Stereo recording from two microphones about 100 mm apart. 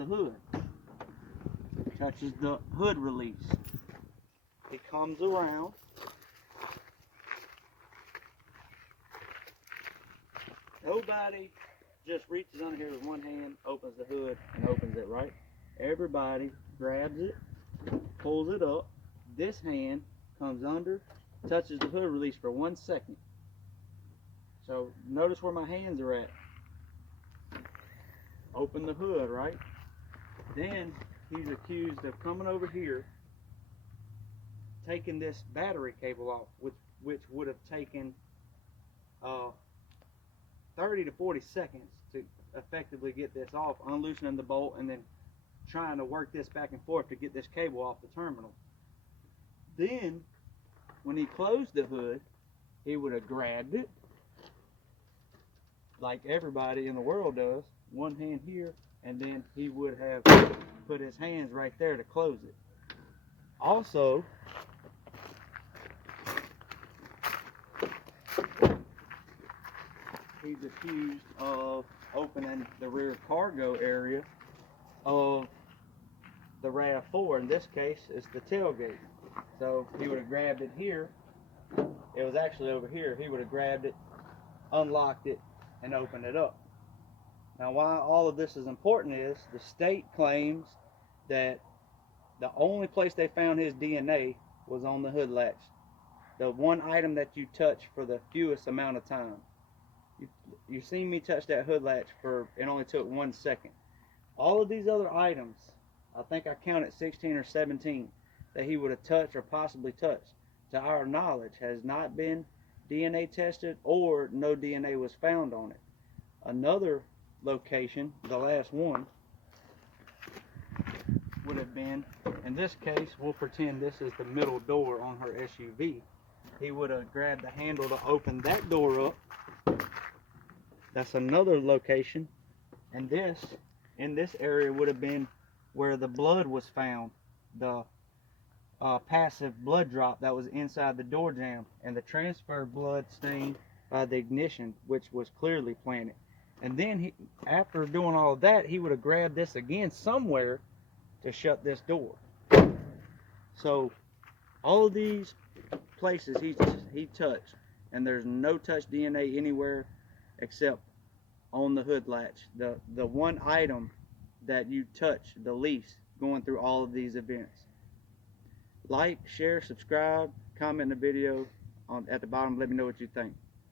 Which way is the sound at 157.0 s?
45° right (ahead or behind).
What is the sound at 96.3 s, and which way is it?
Speech, 35° right (ahead or behind).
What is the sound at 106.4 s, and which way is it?
Speech, 60° right (ahead or behind).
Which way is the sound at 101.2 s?
45° right (ahead or behind).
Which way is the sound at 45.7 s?
35° right (ahead or behind).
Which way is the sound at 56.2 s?
55° right (ahead or behind).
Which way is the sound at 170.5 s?
60° right (ahead or behind).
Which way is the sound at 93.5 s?
60° right (ahead or behind).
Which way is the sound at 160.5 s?
35° right (ahead or behind).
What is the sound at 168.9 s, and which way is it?
Speech, 40° right (ahead or behind).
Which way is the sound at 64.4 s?
65° left (ahead or behind).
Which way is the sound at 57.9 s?
50° right (ahead or behind).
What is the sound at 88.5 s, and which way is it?
Speech, 80° right.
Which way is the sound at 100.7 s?
60° right (ahead or behind).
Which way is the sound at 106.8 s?
45° right (ahead or behind).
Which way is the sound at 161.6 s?
45° right (ahead or behind).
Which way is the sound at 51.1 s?
40° right (ahead or behind).